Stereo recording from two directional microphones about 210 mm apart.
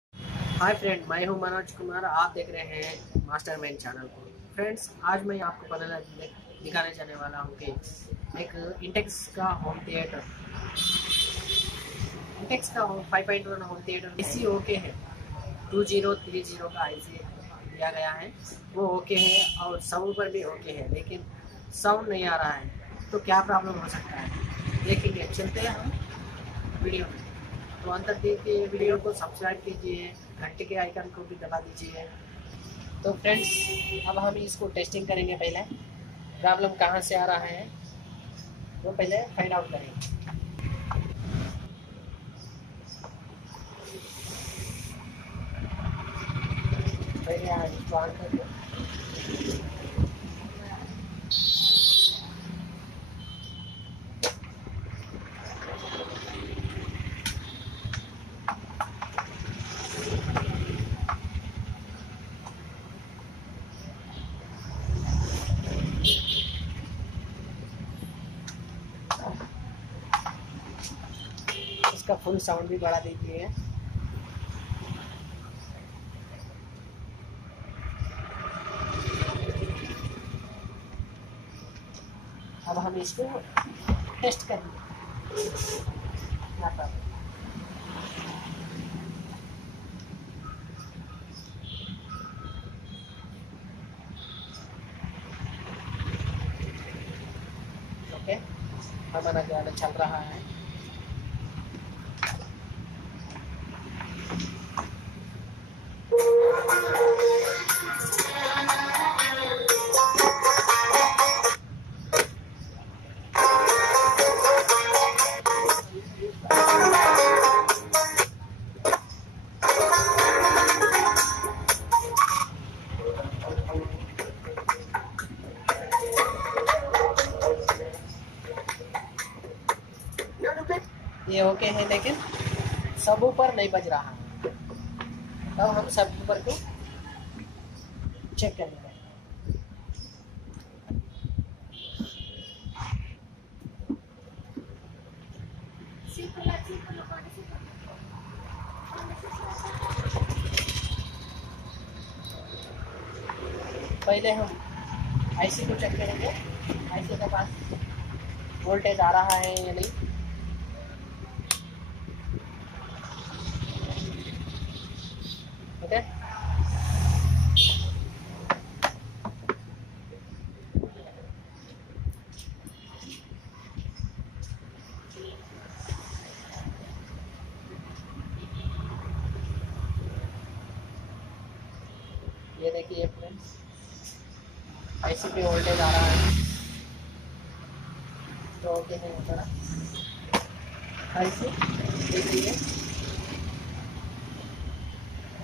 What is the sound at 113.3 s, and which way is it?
Music, centre (ahead or behind).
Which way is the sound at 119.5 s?
Centre (ahead or behind).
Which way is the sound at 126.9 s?
20° right (ahead or behind).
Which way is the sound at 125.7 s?
5° left (ahead or behind).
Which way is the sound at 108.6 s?
Centre (ahead or behind).